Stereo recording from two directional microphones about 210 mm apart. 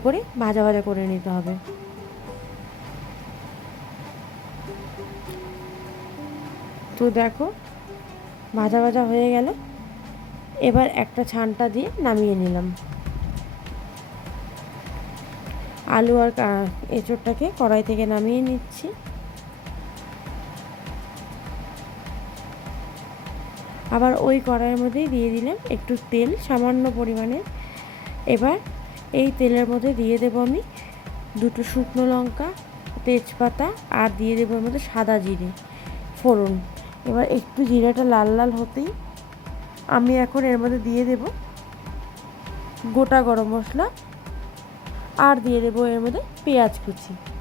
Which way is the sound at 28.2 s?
25° left (ahead or behind).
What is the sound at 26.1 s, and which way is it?
A woman's voice, 25° left (ahead or behind).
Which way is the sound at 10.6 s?
30° left (ahead or behind).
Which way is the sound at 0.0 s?
15° left (ahead or behind).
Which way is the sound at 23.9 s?
20° left (ahead or behind).